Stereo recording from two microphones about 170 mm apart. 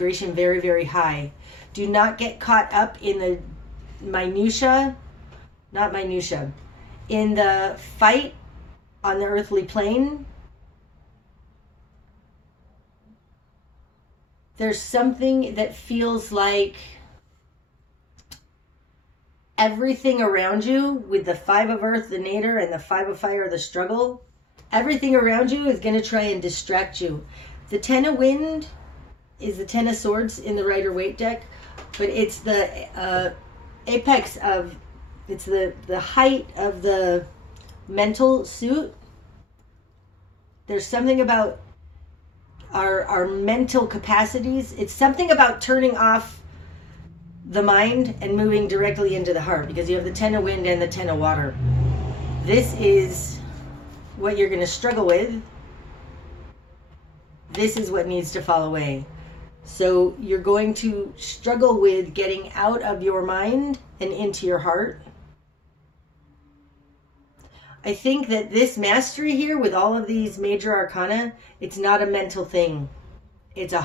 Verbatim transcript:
vibration very, very high. Do not get caught up in the minutia, not minutia, in the fight on the earthly plane. There's something that feels like everything around you, with the five of earth, the nadir, and the five of fire, the struggle, everything around you is going to try and distract you. The ten of wind is the ten of swords in the Rider-Waite deck, but it's the uh, apex of, it's the, the height of the mental suit. There's something about our, our mental capacities. It's something about turning off the mind and moving directly into the heart, because you have the ten of wind and the ten of water. This is what you're going to struggle with. This is what needs to fall away. So you're going to struggle with getting out of your mind and into your heart. I think that this mastery here with all of these major arcana, it's not a mental thing. It's a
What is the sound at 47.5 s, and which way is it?
A woman's voice, 40° left (ahead or behind).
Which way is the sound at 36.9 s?
35° left (ahead or behind).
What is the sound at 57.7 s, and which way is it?
Speech, 35° left (ahead or behind).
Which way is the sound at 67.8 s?
35° left (ahead or behind).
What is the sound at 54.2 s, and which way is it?
A woman's voice, 35° left (ahead or behind).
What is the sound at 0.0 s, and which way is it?
Speech, 35° left (ahead or behind).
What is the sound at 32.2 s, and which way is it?
Speech, 35° left (ahead or behind).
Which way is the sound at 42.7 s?
40° left (ahead or behind).